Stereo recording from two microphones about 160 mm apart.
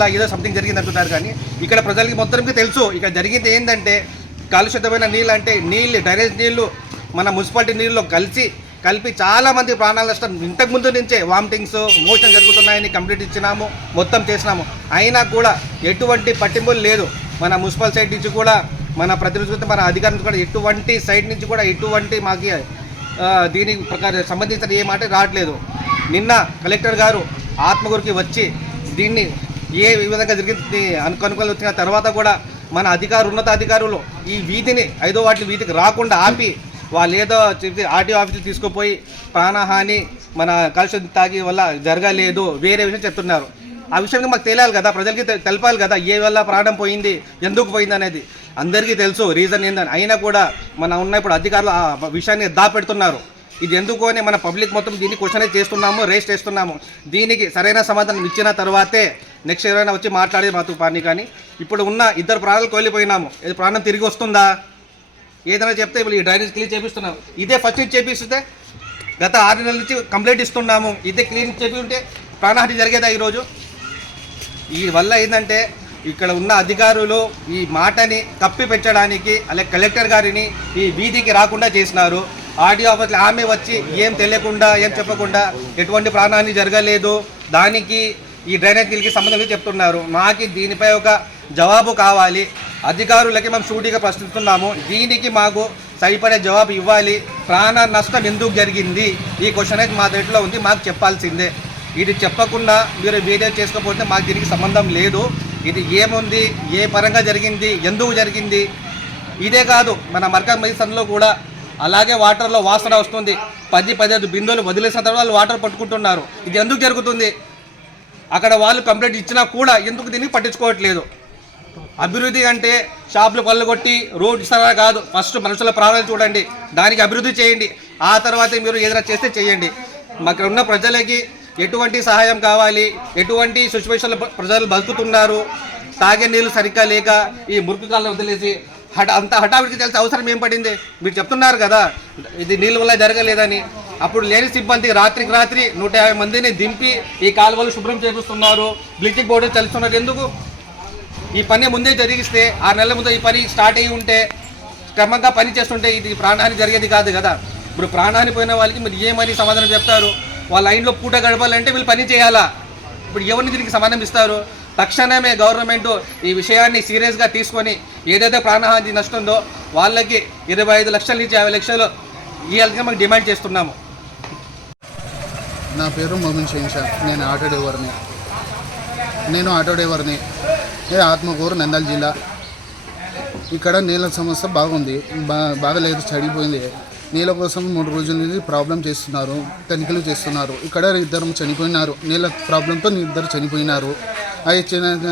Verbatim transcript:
ఏదో సంథింగ్ జరిగింది అంటున్నారు. కానీ ఇక్కడ ప్రజలకి మొత్తానికి తెలుసు ఇక్కడ జరిగింది ఏంటంటే కలుషితమైన నీళ్ళు అంటే నీళ్ళు డ్రైనేజ్ నీళ్ళు మన మున్సిపాలిటీ నీళ్ళు కలిసి కలిపి చాలామంది ప్రాణాల నష్టం ఇంతకుముందు నుంచే వామిటింగ్స్ మోషన్ జరుగుతున్నాయని కంప్లీట్ ఇచ్చినాము, మొత్తం చేసినాము. అయినా కూడా ఎటువంటి పట్టింపులు లేదు. మన మున్సిపల్ సైడ్ నుంచి కూడా మన ప్రతినిధులతో మన అధికారులు కూడా ఎటువంటి సైడ్ నుంచి కూడా ఎటువంటి మాకు దీనికి ప్రకారం సంబంధించిన ఏ మాట రావట్లేదు. నిన్న కలెక్టర్ గారు ఆత్మకూరుకి వచ్చి దీన్ని ఏ విధంగా జరిగింది అనుకనుకొని వచ్చిన తర్వాత కూడా మన అధికారు ఉన్నతాధికారులు ఈ వీధిని ఐదో వాటి వీధికి రాకుండా ఆపి వాళ్ళు ఏదో చెప్పి ఆర్టీఓ ఆఫీస్కి తీసుకుపోయి ప్రాణహాని మన కలుషిత తాగి వల్ల జరగలేదు వేరే విషయం చెప్తున్నారు. ఆ విషయానికి మాకు తెలియాలి కదా, ప్రజలకి తెలపాలి కదా ఏ వల్ల ప్రాణం పోయింది, ఎందుకు పోయింది అనేది. అందరికీ తెలుసు రీజన్ ఏందని. అయినా కూడా మన ఉన్న ఇప్పుడు అధికారులు ఆ విషయాన్ని దాపెడుతున్నారు. ఇది ఎందుకు అని మన పబ్లిక్ మొత్తం దీన్ని క్వశ్చన్ చేస్తున్నాము, రేస్ చేస్తున్నాము. దీనికి సరైన సమాధానం ఇచ్చిన తర్వాతే నెక్స్ట్ ఎవరైనా వచ్చి మాట్లాడేది మాతో పాని. కానీ ఇప్పుడు ఉన్న ఇద్దరు ప్రాణాలు కోల్పోయినాము, ఇది ప్రాణం తిరిగి వస్తుందా? ఏదైనా చెప్తే ఇప్పుడు ఈ డ్రైనేజ్ క్లీన్ చేపిస్తున్నాము. ఇదే ఫస్ట్ నుంచి చేపిస్తే గత ఆరు నెలల నుంచి కంప్లైంట్ ఇస్తున్నాము. ఇదే క్లీన్ చేపి ఉంటే ప్రాణహాని జరిగేదా ఈరోజు? ఈ వల్ల ఏంటంటే ఇక్కడ ఉన్న అధికారులు ఈ మాటని కప్పి పెట్టడానికి అలాగే కలెక్టర్ గారిని ఈ వీధికి రాకుండా చేసినారు. ఆర్డీఓ ఆఫీస్లో ఆమె వచ్చి ఏం తెలియకుండా ఏం చెప్పకుండా ఎటువంటి ప్రాణహాని జరగలేదు, దానికి ఈ డ్రైనేజ్ నీళ్ళకి సంబంధం చెప్తున్నారు. మాకు దీనిపై ఒక జవాబు కావాలి. అధికారులకి మేము సూటిగా ప్రశ్నిస్తున్నాము. దీనికి మాకు సరిపడే జవాబు ఇవ్వాలి. ప్రాణ నష్టం ఎందుకు జరిగింది ఈ క్వశ్చన్ అయితే మా దగ్గరలో ఉంది, మాకు చెప్పాల్సిందే. ఇది చెప్పకుండా మీరు వీడియో చేసుకోకపోతే మాకు దీనికి సంబంధం లేదు. ఇది ఏముంది, ఏ పరంగా జరిగింది, ఎందుకు జరిగింది. ఇదే కాదు మన మర్కజ్ మైసన్లో కూడా అలాగే వాటర్లో వాసన వస్తుంది. పది పదిహేను బిందువులు వదిలేసిన తర్వాత వాళ్ళు వాటర్ పట్టుకుంటున్నారు. ఇది ఎందుకు జరుగుతుంది? అక్కడ వాళ్ళు కంప్లైంట్ ఇచ్చినా కూడా ఎందుకు దీన్ని పట్టించుకోవట్లేదు? అభివృద్ధి అంటే షాపులు పళ్ళగొట్టి రోడ్ ఇస్తారా కాదు, ఫస్ట్ మనుషుల ప్రాణాలు చూడండి, దానికి అభివృద్ధి చేయండి. ఆ తర్వాత మీరు ఏదైనా చేస్తే చేయండి. మాకు ఉన్న ప్రజలకి ఎటువంటి సహాయం కావాలి, ఎటువంటి సిచ్యువేషన్లో ప్రజలు బతుకుతున్నారు, తాగే నీళ్ళు సరిగ్గా లేక ఈ మురికి కాళ్ళు వదిలేసి హఠ అంత హఠావిడికి తెలిసి అవసరం ఏం పడింది? మీరు చెప్తున్నారు కదా ఇది నీళ్ళ వల్ల జరగలేదని. అప్పుడు లేని సిబ్బంది రాత్రికి రాత్రి నూట యాభై మందిని దింపి ఈ కాలువలు శుభ్రం చేపిస్తున్నారు, బ్లీచింగ్ పౌడర్ చల్లుతున్నారు. ఎందుకు? ఈ పని ముందే జరిగిస్తే ఆరు నెలల ముందు ఈ పని స్టార్ట్ అయ్యి ఉంటే క్రమంగా పని చేస్తుంటే ఇది ప్రాణహాని జరిగేది కాదు కదా. ఇప్పుడు ప్రాణహాని పోయిన వాళ్ళకి మీరు ఏమని సమాధానం చెప్తారు? వాళ్ళ లైన్లో పూట గడపాలంటే వీళ్ళు పని చేయాలా? ఇప్పుడు ఎవరిని దీనికి సమాధానం ఇస్తారు? తక్షణమే గవర్నమెంట్ ఈ విషయాన్ని సీరియస్గా తీసుకొని ఏదైతే ప్రాణహాని నష్టందో వాళ్ళకి ఇరవై ఐదు లక్షల నుంచి యాభై లక్షలు ఇవ్వాలని మాకు డిమాండ్ చేస్తున్నాము. నా పేరు మొమిన్ షేన్షా, నేను ఆటో డ్రైవర్ని నేను ఆటో డ్రైవర్ని ఆత్మకూరు నంద్యాల జిల్లా. ఇక్కడ నీళ్ళ సమస్య బాగుంది, బా బాగలేదు, చెడిపోయింది. నీళ్ళ కోసం మూడు రోజుల నుంచి ప్రాబ్లం చేస్తున్నారు, తనిఖీలు చేస్తున్నారు. ఇక్కడ ఇద్దరు చనిపోయినారు, నీళ్ళ ప్రాబ్లంతో ఇద్దరు చనిపోయినారు. అది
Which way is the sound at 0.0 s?
25° left (ahead or behind).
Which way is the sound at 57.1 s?
30° left (ahead or behind).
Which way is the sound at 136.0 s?
20° left (ahead or behind).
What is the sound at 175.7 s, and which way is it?
Speech, 30° left (ahead or behind).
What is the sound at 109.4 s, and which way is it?
A man's voice, 25° left (ahead or behind).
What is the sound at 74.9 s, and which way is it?
Speech, 20° left (ahead or behind).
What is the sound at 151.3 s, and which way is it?
A man's voice, 30° left (ahead or behind).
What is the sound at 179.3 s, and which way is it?
Speech, 25° left (ahead or behind).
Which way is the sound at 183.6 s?
25° left (ahead or behind).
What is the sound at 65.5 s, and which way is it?
Speech, 20° left (ahead or behind).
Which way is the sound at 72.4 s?
20° left (ahead or behind).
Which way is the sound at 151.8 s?
30° left (ahead or behind).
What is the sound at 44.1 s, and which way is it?
A man's voice, 25° left (ahead or behind).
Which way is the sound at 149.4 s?
30° left (ahead or behind).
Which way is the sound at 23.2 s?
25° left (ahead or behind).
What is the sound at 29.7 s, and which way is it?
A man's voice, 25° left (ahead or behind).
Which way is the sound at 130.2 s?
25° left (ahead or behind).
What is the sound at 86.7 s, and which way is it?
A man's voice, 20° left (ahead or behind).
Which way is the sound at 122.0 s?
20° left (ahead or behind).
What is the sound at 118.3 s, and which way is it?
A man's voice, 25° left (ahead or behind).